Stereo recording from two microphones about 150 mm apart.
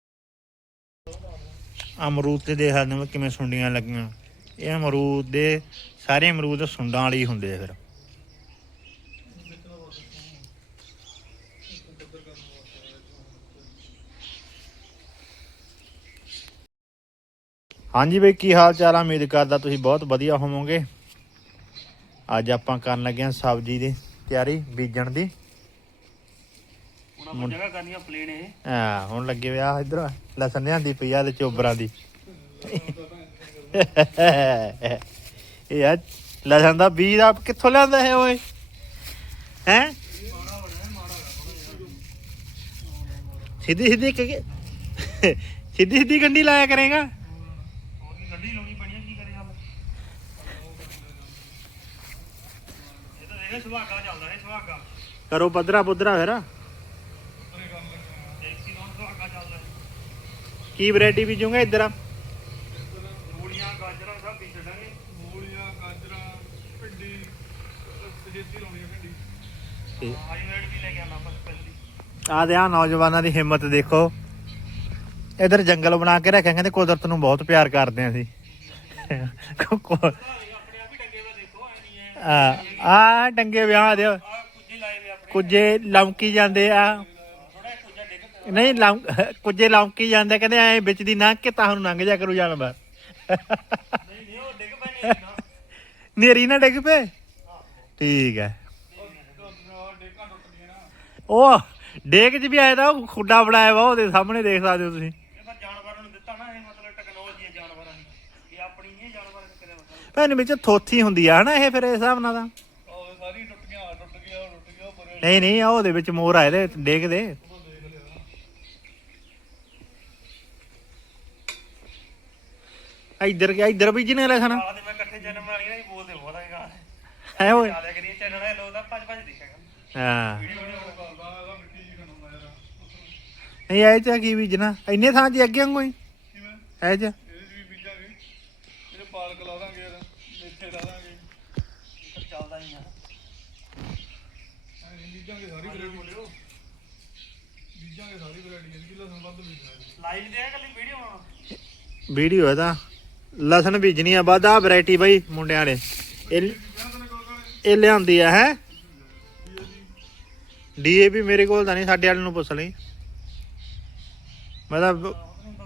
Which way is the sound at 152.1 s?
10° left (ahead or behind).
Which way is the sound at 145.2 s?
30° right (ahead or behind).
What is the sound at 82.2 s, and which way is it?
Speech, 15° left (ahead or behind).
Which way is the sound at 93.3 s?
5° left (ahead or behind).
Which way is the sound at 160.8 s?
Centre (ahead or behind).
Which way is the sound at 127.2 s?
5° left (ahead or behind).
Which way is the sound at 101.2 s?
10° left (ahead or behind).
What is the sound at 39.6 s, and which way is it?
Speech, 10° left (ahead or behind).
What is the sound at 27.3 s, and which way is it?
Speech, centre (ahead or behind).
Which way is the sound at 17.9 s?
15° left (ahead or behind).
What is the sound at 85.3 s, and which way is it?
Speech, 10° left (ahead or behind).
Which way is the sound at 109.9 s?
15° left (ahead or behind).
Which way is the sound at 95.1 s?
10° left (ahead or behind).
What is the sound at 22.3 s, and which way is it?
A man's voice, 10° left (ahead or behind).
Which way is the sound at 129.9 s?
5° left (ahead or behind).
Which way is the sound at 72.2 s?
10° left (ahead or behind).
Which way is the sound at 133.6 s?
15° left (ahead or behind).